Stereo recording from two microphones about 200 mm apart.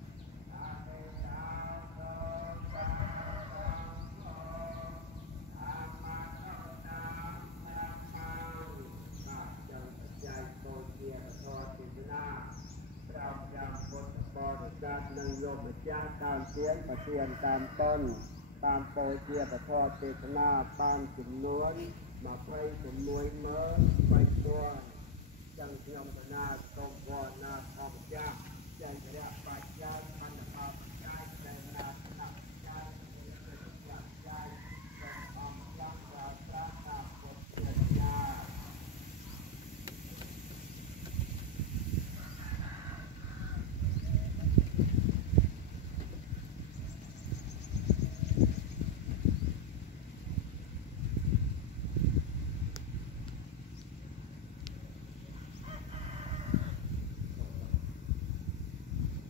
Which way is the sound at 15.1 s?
50° right (ahead or behind).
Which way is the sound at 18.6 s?
45° right (ahead or behind).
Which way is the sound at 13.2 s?
50° right (ahead or behind).